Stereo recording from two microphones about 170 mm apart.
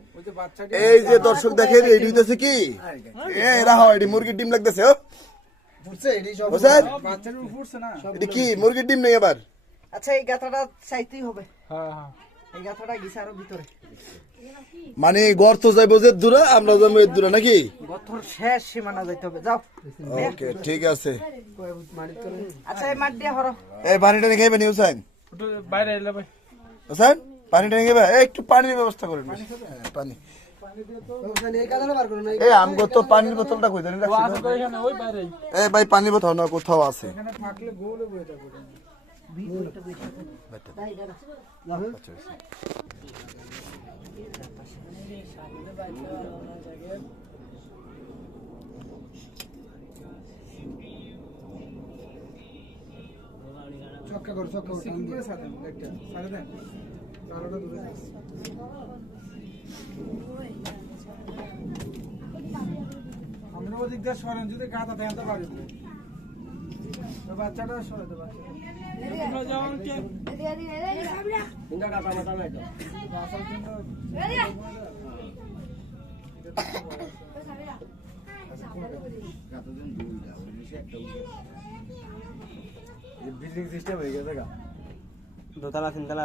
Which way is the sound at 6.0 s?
35° left (ahead or behind).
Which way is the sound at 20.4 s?
35° left (ahead or behind).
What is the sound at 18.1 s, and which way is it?
Speech, 10° left (ahead or behind).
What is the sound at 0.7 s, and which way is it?
Speech, 10° left (ahead or behind).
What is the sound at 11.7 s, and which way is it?
Speech, 25° left (ahead or behind).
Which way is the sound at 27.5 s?
45° left (ahead or behind).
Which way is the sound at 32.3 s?
30° left (ahead or behind).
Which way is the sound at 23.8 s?
60° left (ahead or behind).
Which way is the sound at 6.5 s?
20° left (ahead or behind).